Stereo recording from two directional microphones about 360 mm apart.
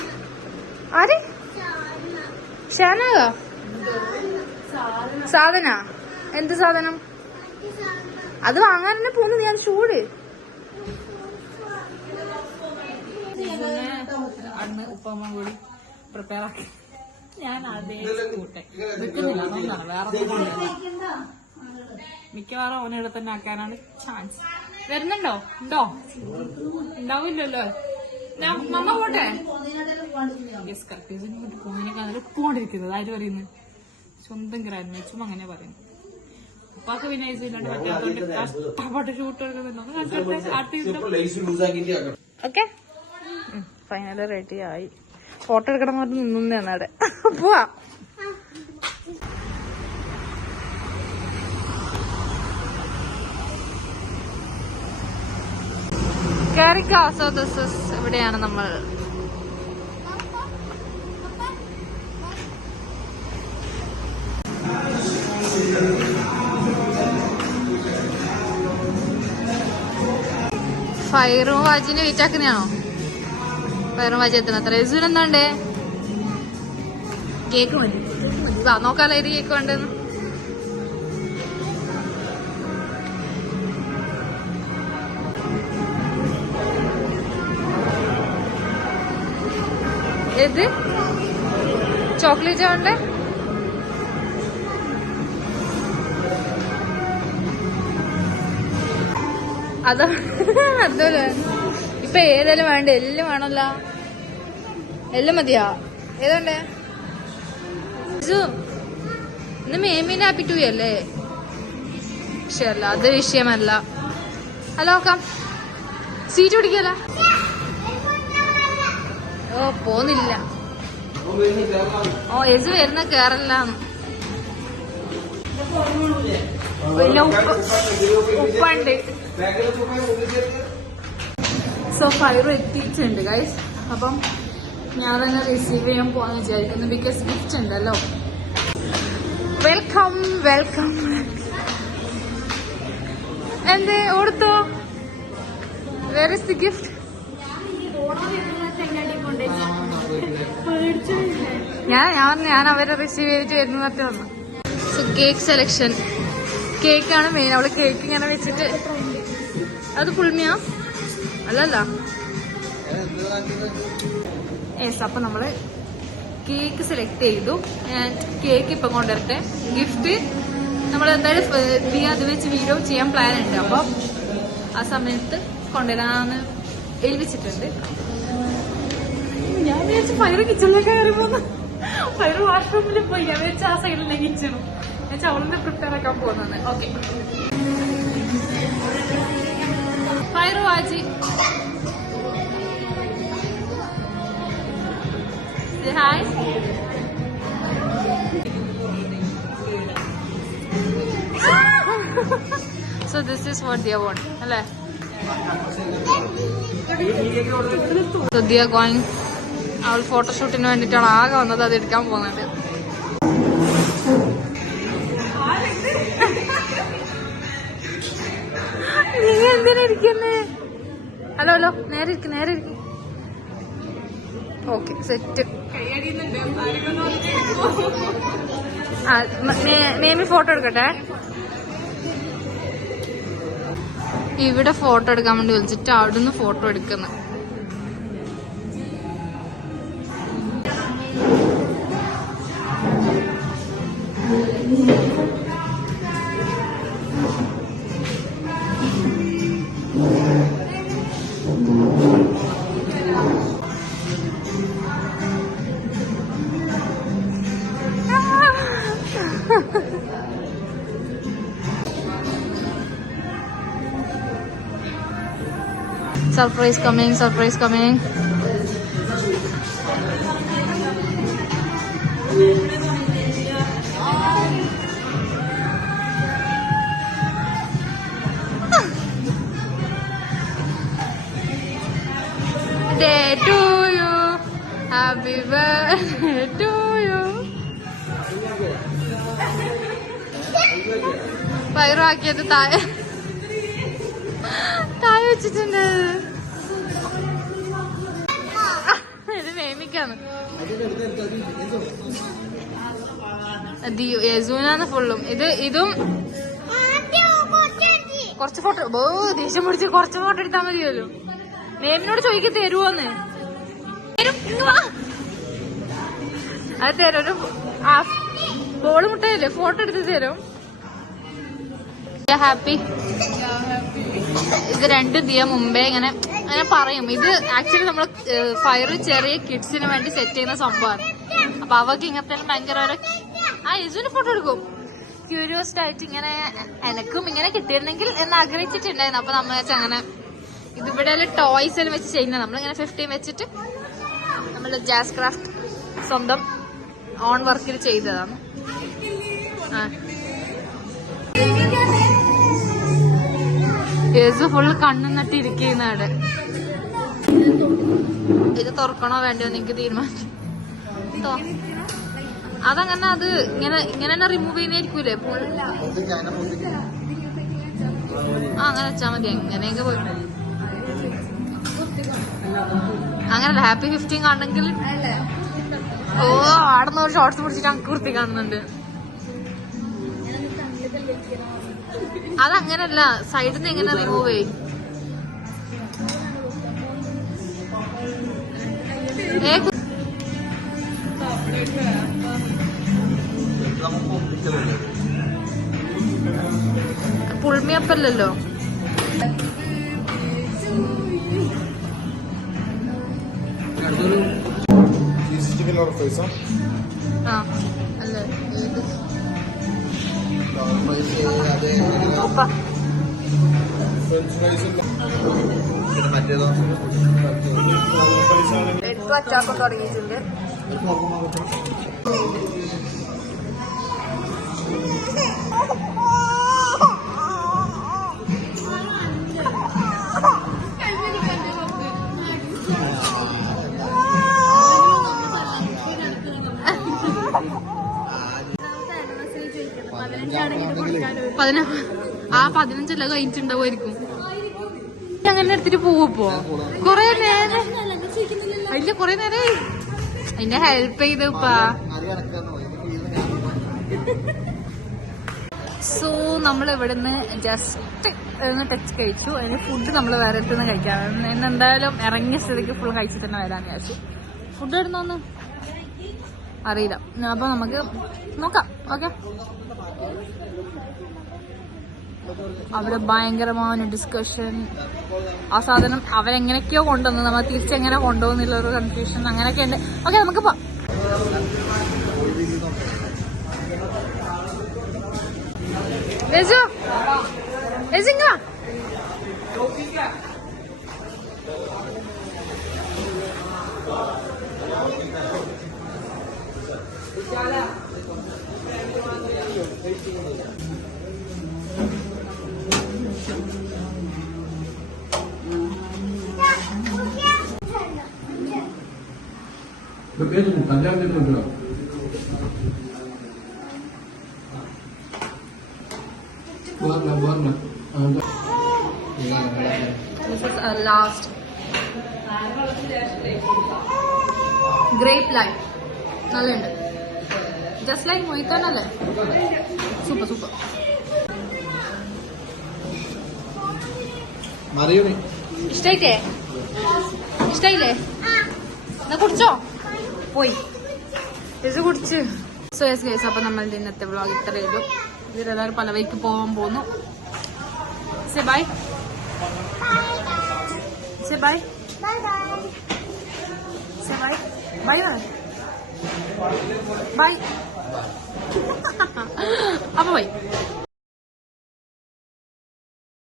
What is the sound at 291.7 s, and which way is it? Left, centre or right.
A woman's voice, centre.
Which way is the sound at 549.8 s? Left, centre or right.
Centre.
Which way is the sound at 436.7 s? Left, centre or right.
Centre.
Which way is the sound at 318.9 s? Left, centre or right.
Centre.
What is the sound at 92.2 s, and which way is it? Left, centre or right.
A woman's voice, centre.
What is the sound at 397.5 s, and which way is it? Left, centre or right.
A woman's voice, centre.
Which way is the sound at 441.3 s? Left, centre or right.
Centre.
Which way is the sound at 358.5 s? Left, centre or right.
Centre.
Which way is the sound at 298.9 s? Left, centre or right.
Centre.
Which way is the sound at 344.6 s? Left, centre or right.
Centre.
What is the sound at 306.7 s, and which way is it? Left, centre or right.
Child singing, centre.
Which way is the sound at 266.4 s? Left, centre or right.
Centre.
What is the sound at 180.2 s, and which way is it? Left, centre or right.
A woman's voice, centre.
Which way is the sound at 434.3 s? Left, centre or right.
Centre.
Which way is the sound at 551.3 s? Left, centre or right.
Centre.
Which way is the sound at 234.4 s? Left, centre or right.
Centre.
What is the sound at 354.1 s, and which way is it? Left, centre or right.
A woman's voice, centre.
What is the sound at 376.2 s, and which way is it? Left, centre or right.
A woman's voice, centre.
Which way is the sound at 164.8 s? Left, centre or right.
Centre.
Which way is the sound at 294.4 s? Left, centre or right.
Centre.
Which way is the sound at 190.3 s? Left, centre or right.
Centre.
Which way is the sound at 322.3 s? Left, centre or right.
Centre.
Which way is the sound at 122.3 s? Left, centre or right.
Centre.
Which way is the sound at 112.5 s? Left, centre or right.
Centre.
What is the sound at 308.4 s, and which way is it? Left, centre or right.
A woman's voice, centre.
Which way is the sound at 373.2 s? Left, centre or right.
Centre.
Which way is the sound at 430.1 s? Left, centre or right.
Centre.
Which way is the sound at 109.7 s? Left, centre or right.
Centre.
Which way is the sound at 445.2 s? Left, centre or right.
Centre.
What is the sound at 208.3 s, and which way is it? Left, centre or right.
Speech, centre.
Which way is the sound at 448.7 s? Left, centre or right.
Centre.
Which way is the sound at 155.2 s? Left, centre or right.
Centre.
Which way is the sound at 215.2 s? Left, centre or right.
Centre.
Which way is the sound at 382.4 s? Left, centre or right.
Centre.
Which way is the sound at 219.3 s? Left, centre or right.
Centre.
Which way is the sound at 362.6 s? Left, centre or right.
Centre.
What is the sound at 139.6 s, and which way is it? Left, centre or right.
A woman's voice, centre.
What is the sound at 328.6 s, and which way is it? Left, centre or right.
A woman's voice, centre.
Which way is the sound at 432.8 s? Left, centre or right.
Centre.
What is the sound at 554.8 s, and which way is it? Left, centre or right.
A woman's voice, centre.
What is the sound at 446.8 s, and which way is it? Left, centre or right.
A woman's voice, centre.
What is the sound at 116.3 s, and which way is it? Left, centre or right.
Speech, centre.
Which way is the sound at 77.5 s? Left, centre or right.
Centre.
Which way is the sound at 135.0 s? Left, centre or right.
Centre.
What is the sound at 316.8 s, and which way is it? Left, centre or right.
A woman's voice, centre.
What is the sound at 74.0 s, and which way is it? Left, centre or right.
A woman's voice, centre.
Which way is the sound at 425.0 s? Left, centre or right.
Right.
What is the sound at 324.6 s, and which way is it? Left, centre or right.
A woman's voice, centre.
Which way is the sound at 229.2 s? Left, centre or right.
Centre.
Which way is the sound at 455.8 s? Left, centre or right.
Centre.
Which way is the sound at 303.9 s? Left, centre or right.
Centre.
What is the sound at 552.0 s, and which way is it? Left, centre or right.
A child's voice, centre.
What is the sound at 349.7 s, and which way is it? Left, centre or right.
Speech, centre.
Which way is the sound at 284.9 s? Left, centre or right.
Centre.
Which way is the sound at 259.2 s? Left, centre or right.
Centre.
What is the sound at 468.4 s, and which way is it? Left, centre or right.
A woman's voice, centre.